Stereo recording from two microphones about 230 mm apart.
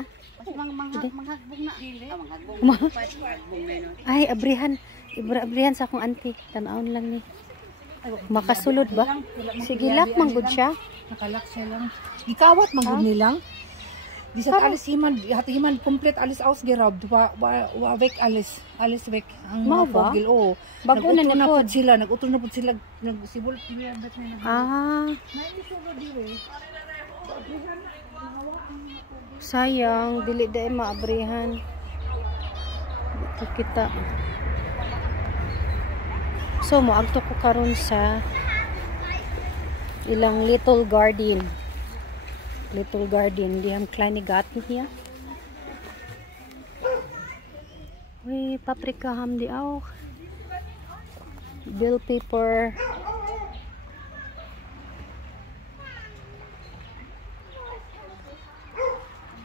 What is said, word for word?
Manghagbong na. Ay, abrihan. Ibra abrihan sa akong auntie. Tanaon lang ni. Makasulod ba? Sige, lak manggod siya. Nakalak siya lang. Gikawat manggod nilang. Di sa alis himan, himan complete alis aus gerab. Wa wa wek alis, alis wek ang mga fogil o. Bago na na pod sila, nag-utro na pod sila, nagsibol sila bet na. Ah. Sayang, dili dai maabrihan. Dito kita. So mo agto ko karon sa ilang little garden. Little garden, die haben kleine Garten hier. Ui, Paprika haben die auch. Bell pepper.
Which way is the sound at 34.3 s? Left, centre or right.
Left.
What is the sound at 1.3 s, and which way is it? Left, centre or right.
Speech, centre.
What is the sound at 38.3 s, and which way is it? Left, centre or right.
Children playing, left.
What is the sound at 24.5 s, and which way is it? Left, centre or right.
A woman's voice, centre.